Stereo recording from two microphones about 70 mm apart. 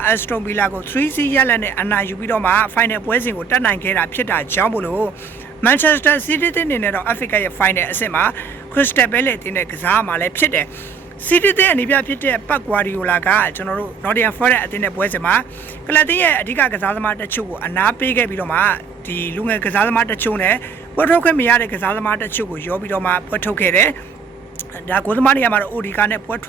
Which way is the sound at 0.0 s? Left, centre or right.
Left.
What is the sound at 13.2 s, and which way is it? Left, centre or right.
Speech, left.